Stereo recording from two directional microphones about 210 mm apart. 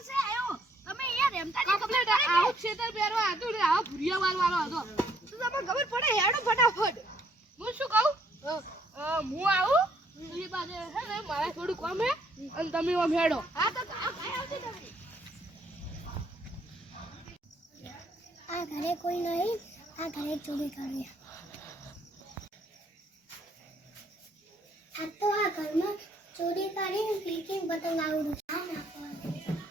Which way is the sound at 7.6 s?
5° right (ahead or behind).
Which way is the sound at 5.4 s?
15° right (ahead or behind).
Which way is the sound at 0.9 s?
5° left (ahead or behind).